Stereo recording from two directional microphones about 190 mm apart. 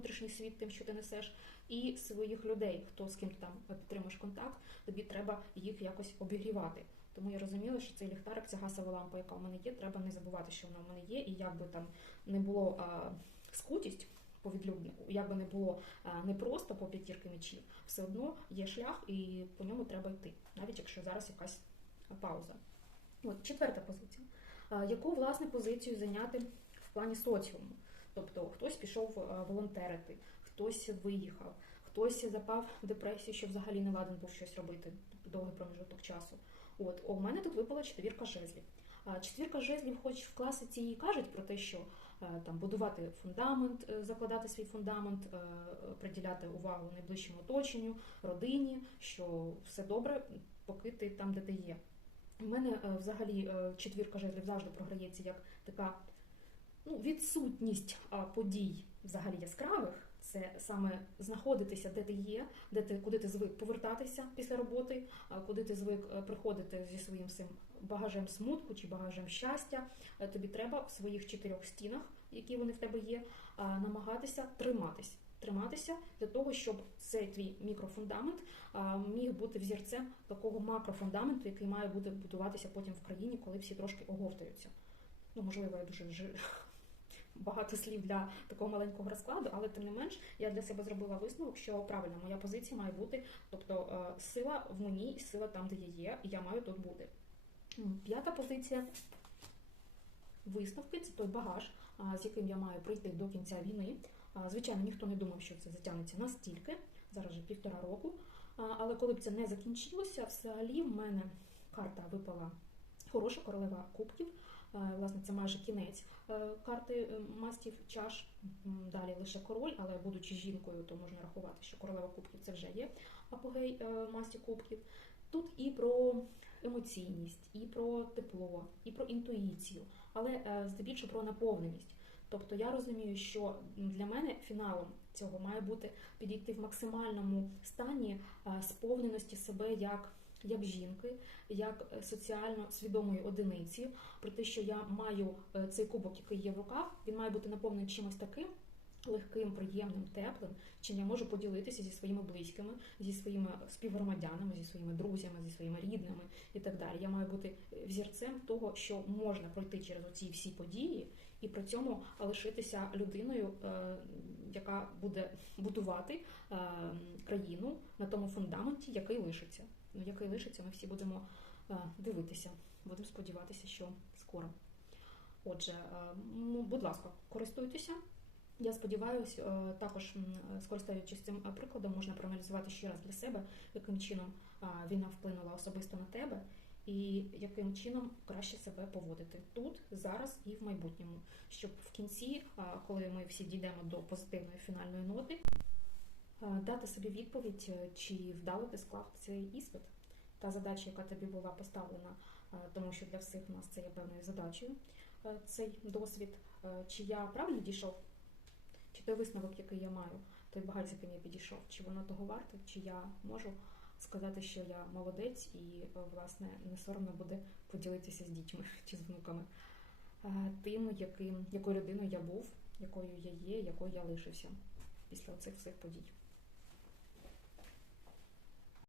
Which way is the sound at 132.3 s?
35° left (ahead or behind).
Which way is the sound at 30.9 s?
35° left (ahead or behind).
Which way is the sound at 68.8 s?
40° left (ahead or behind).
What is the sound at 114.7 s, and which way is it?
A woman's voice, 35° left (ahead or behind).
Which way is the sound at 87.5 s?
40° left (ahead or behind).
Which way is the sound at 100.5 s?
40° left (ahead or behind).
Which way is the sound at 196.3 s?
35° left (ahead or behind).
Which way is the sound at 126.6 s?
35° left (ahead or behind).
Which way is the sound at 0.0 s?
40° left (ahead or behind).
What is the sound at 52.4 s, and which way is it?
A woman's voice, 40° left (ahead or behind).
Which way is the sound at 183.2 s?
35° left (ahead or behind).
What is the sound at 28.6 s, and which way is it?
Speech, 45° left (ahead or behind).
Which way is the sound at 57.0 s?
40° left (ahead or behind).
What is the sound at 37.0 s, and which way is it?
Speech, 40° left (ahead or behind).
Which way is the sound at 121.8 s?
30° left (ahead or behind).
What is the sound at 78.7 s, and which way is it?
A woman's voice, 40° left (ahead or behind).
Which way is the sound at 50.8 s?
40° left (ahead or behind).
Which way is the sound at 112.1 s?
35° left (ahead or behind).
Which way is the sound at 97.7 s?
40° left (ahead or behind).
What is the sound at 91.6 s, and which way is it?
A woman's voice, 40° left (ahead or behind).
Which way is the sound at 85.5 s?
35° left (ahead or behind).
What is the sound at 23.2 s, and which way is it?
Speech, 45° left (ahead or behind).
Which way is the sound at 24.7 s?
50° left (ahead or behind).